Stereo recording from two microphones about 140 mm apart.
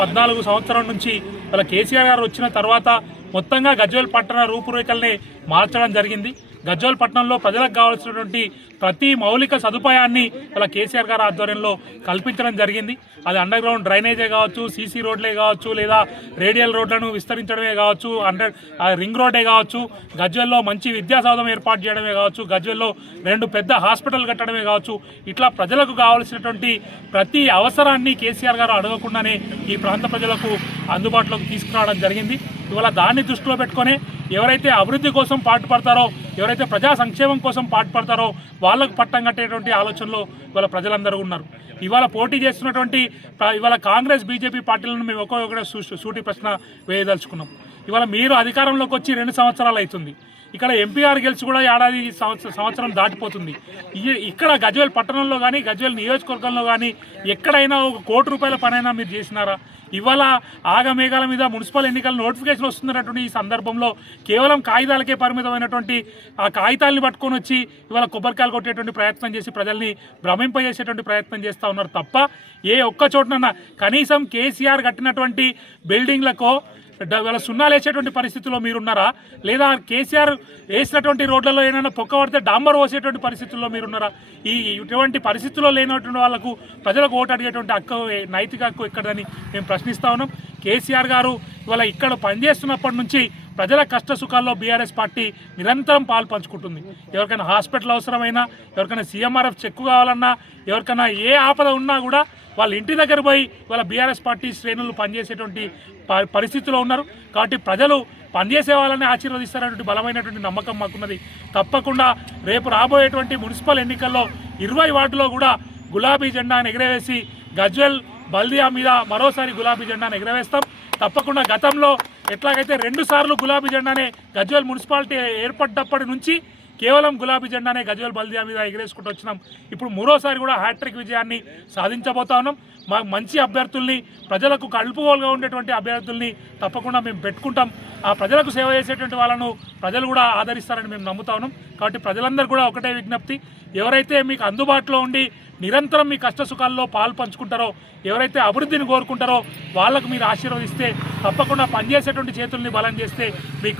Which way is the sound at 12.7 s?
5° left (ahead or behind).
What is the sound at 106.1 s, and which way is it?
A man's voice, 5° left (ahead or behind).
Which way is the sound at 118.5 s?
40° left (ahead or behind).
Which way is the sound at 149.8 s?
40° left (ahead or behind).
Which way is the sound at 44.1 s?
40° left (ahead or behind).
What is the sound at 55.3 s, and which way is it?
Speech, 40° left (ahead or behind).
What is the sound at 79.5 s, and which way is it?
Speech, 40° left (ahead or behind).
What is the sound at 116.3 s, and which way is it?
A man's voice, 40° left (ahead or behind).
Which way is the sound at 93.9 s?
40° left (ahead or behind).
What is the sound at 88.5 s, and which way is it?
Speech, 40° left (ahead or behind).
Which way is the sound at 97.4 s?
40° left (ahead or behind).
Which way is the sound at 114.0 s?
40° left (ahead or behind).